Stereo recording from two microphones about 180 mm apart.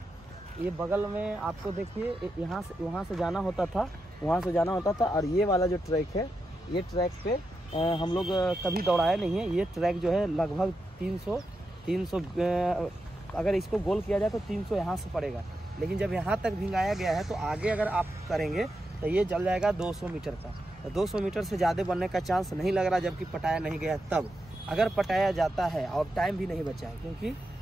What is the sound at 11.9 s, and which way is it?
Speech, centre (ahead or behind).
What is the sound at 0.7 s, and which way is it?
Speech, 10° right (ahead or behind).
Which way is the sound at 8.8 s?
Centre (ahead or behind).